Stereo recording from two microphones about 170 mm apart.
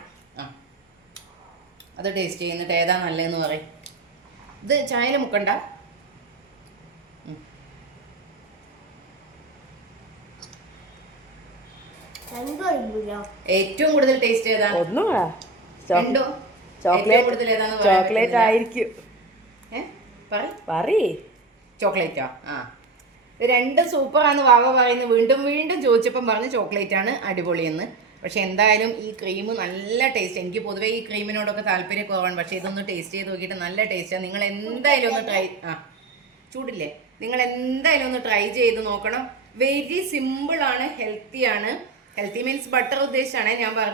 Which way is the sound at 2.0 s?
80° right.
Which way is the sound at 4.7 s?
90° right.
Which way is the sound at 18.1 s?
5° left (ahead or behind).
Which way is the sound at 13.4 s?
90° right.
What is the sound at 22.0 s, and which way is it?
A woman's voice, 90° right.